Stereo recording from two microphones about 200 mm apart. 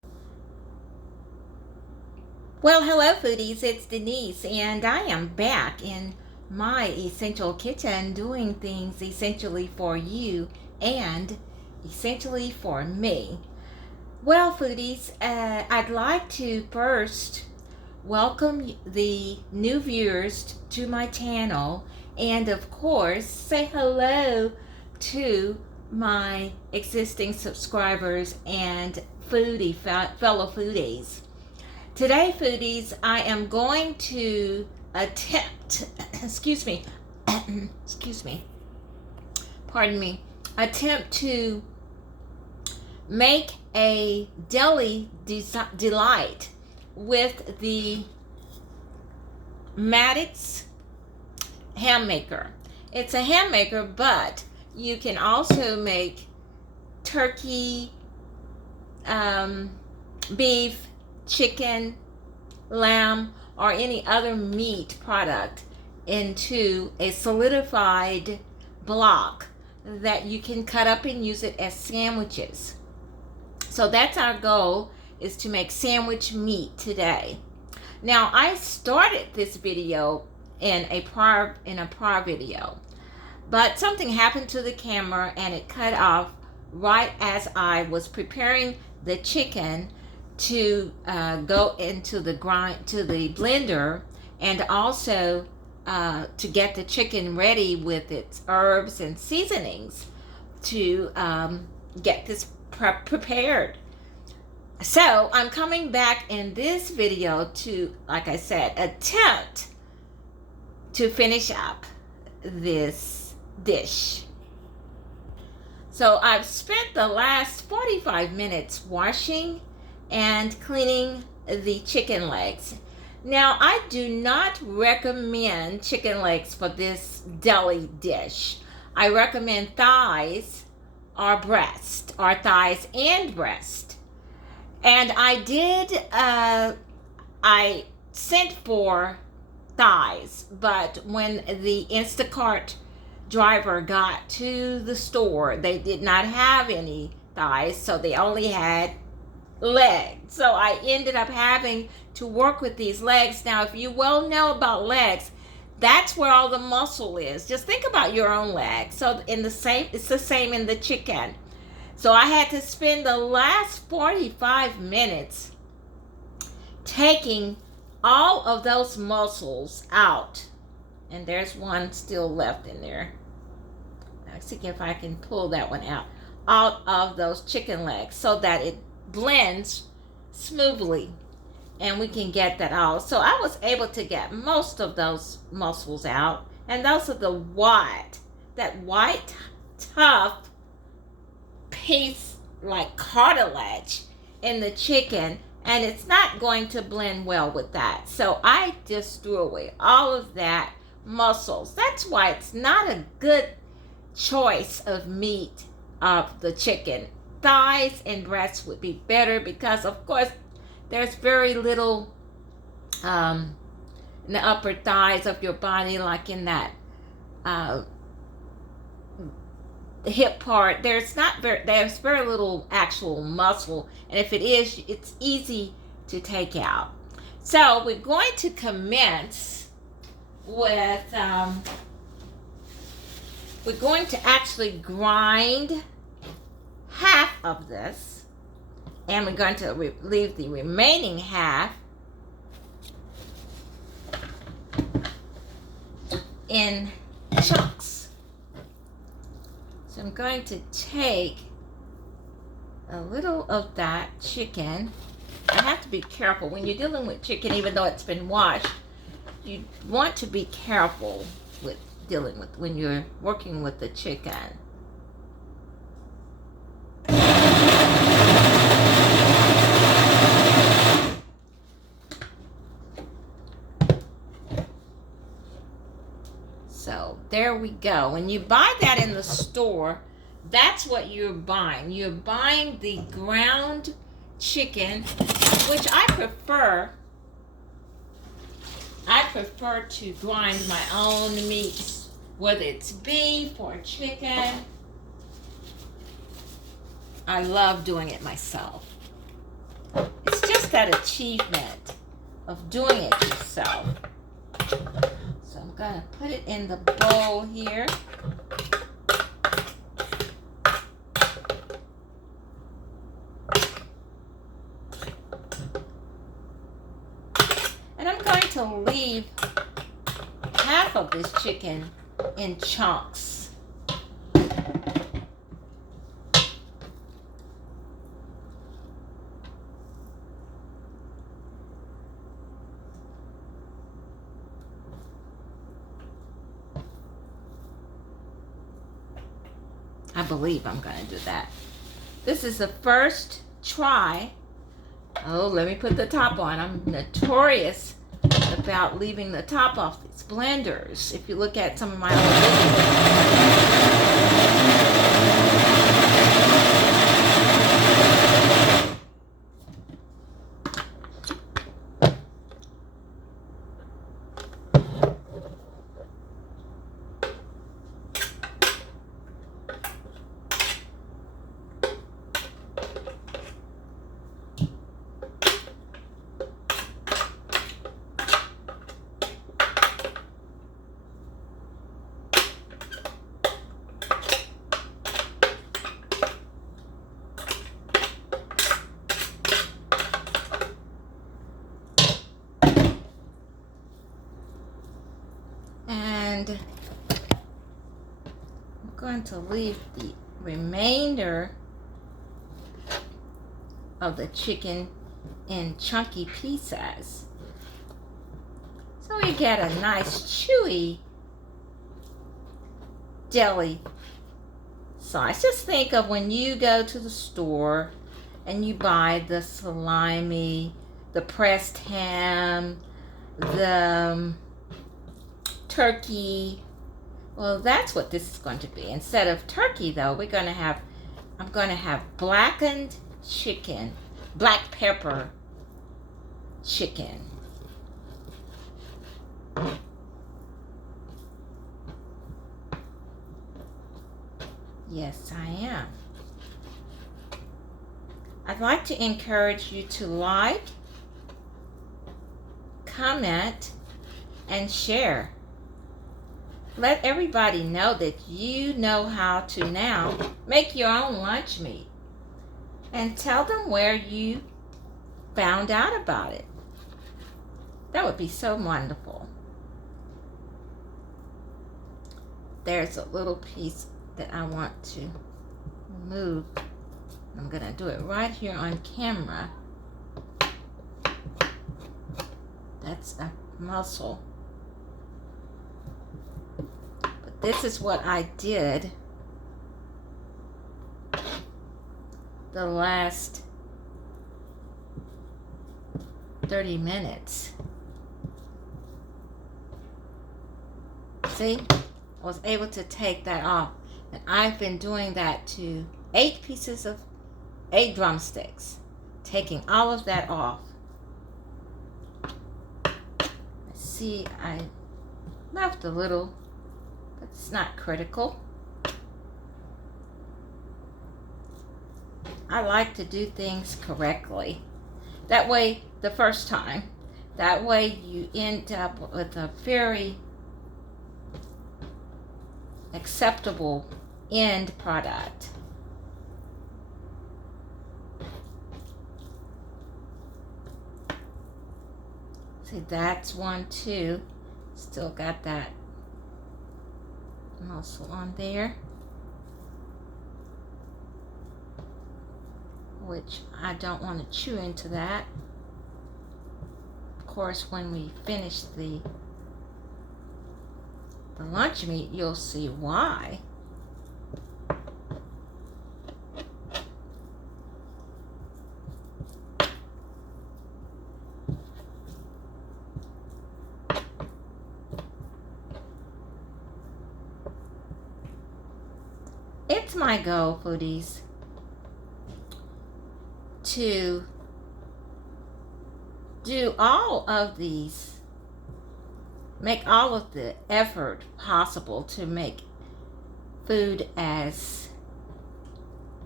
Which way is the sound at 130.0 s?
25° right (ahead or behind).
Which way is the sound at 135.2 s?
35° right (ahead or behind).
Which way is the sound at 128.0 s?
30° right (ahead or behind).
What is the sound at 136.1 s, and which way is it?
A woman's voice, 15° right (ahead or behind).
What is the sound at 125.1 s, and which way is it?
A woman's voice, 25° right (ahead or behind).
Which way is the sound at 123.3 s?
15° right (ahead or behind).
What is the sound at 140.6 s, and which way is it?
A woman's voice, 15° right (ahead or behind).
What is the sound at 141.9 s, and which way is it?
A woman's voice, 30° right (ahead or behind).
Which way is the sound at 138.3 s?
20° right (ahead or behind).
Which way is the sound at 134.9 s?
15° right (ahead or behind).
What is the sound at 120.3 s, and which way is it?
A woman's voice, 25° right (ahead or behind).